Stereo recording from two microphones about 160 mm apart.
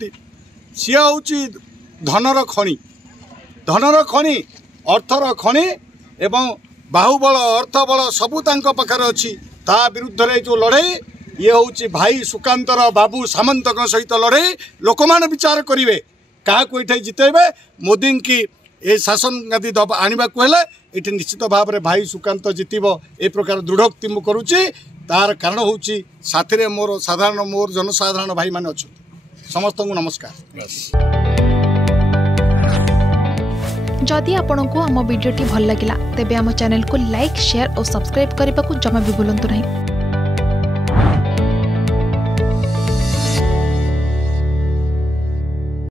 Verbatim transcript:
व्यक्ति सी हूँ धनर खଣି धनर खଣି अर्थर खଣି एवं बाहुबल अर्थबल सबू तांको पाखरे अच्छी ता विरुद्ध रे जो लड़ाई ये हूँ भाई सुकांतर बाबू सामंत सहित लड़ाई लोक मैंने विचार करेंगे क्या ये जितेबे मोदी की ए शासन गादी आने को ये निश्चित भाव में भाई सुकांत जितब ए प्रकार दृढ़ोक्ति मु करुच्ची तार कारण हूँ साथी मोर साधारण मोर जनसाधारण भाई माने अच्छा समस्त को नमस्कार। जदि आपंक आम भिडी भल लगा तेब आम चैनल को लाइक शेयर और सब्सक्राइब करने को जमा भी भूलु नहीं।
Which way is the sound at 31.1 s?
Centre (ahead or behind).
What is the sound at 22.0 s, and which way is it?
A man's voice, 35° right (ahead or behind).